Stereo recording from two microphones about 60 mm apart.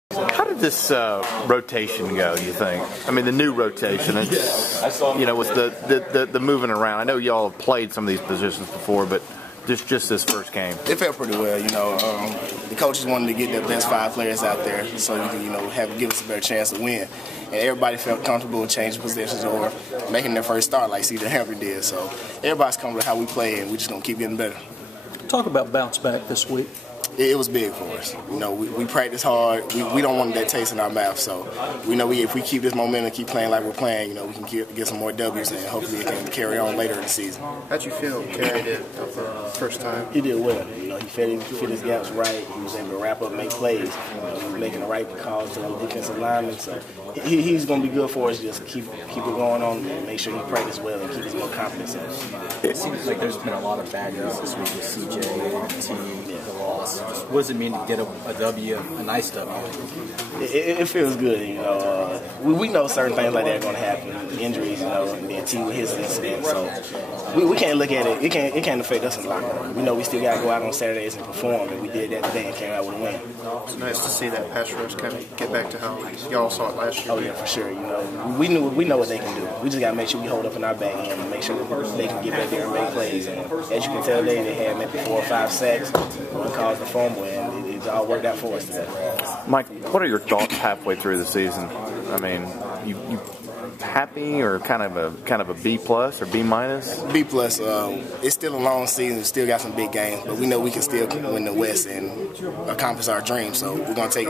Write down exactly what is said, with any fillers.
How did this uh, rotation go, you think? I mean, the new rotation, it's, you know, with the, the, the, the moving around. I know y'all have played some of these positions before, but just, just this first game. It felt pretty well, you know. Um, the coaches wanted to get their best five players out there so you can, you know, have give us a better chance to win. And everybody felt comfortable changing positions or making their first start like C J Hampton did. So everybody's comfortable with how we play, and we're just going to keep getting better. Talk about bounce back this week. It was big for us. You know, we, we practice hard. We, we don't want that taste in our mouth. So we know we, if we keep this momentum, keep playing like we're playing, you know, we can get, get some more W's, and hopefully it can carry on later in the season. How'd you feel carried it the first time? He did well. You know, he fit, fit his gaps right. He was able to wrap up, make plays. You know, he was making the right calls to the defensive linemen. So he, he's going to be good for us. Just keep keep it going on and make sure he practices well and keep his more confidence in it. It seems like there's been a lot of bad news this week with C J and the team, the loss. What does it mean to get a, a W, a nice W? It, it, it feels good, you know. Uh, we, we know certain things like that are going to happen, injuries, you know, and then T with his incident. So we, we can't look at it. It can't it can't affect us in the locker room. We know we still got to go out on Saturdays and perform, and we did that today and came out with a win. It's nice to see that pass rush kind of get back to how y'all saw it last year. Oh yeah, for sure. You know, we knew we know what they can do. We just got to make sure we hold up in our back end and make sure they can get back there and make plays. And as you can tell today, they had maybe four or five sacks, one caused the fumble, and it, it all worked out for us today. Mike, what are your thoughts halfway through the season? I mean, you, you happy or kind of a kind of a B plus or B minus? B plus. Um, it's still a long season. We still got some big games, but we know we can still win the West and accomplish our dreams. So we're gonna take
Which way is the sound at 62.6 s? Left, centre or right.
Centre.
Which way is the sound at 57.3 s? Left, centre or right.
Right.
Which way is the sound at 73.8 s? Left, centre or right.
Right.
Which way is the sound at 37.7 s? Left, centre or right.
Right.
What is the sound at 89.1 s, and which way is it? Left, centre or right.
A man's voice, left.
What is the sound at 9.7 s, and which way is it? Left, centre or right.
Speech, left.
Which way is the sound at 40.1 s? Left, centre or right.
Centre.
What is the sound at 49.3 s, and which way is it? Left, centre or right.
Speech, centre.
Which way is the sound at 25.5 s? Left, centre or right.
Left.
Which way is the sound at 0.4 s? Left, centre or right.
Left.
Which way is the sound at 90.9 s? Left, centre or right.
Left.